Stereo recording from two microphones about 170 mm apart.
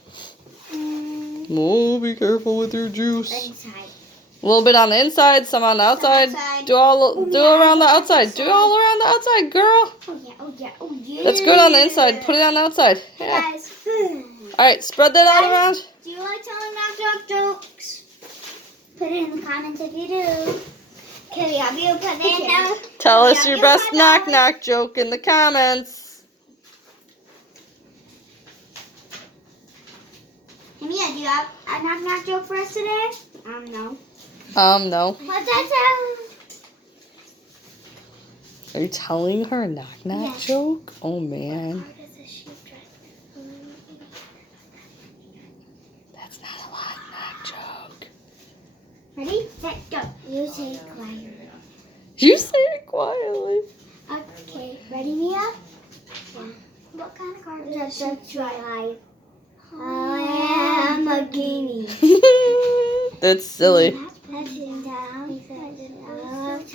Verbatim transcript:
Mm. Oh, be careful with your juice. Inside. A little bit on the inside, some on the outside. outside. Do all oh, do yeah, around the outside. outside. Do all around the outside, girl. Oh yeah, oh yeah, oh yeah. That's good on the inside. Put it on the outside. Yeah. Guys. All right, spread that all around. Do you like telling knock jokes? Put it in the comments if you do. Can we have you put it in there? Tell us your best knock knock joke in the comments. Hey Mia, do you have a knock knock joke for us today? Um, no. Um, no. What's that sound? Are you telling her a knock knock yes. joke? Oh man. That's not a knock knock joke. Ready? Set, go. You say it quietly. You say it quietly. Okay. Ready, Mia? Yeah. What kind of car does that drive? I am a guinea. That's silly.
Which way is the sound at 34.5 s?
20° left (ahead or behind).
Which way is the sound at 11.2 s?
25° left (ahead or behind).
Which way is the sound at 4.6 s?
20° left (ahead or behind).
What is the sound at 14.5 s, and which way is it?
A woman's voice, 25° left (ahead or behind).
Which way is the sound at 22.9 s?
15° left (ahead or behind).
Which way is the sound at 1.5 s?
25° left (ahead or behind).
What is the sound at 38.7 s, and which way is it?
Speech, 20° left (ahead or behind).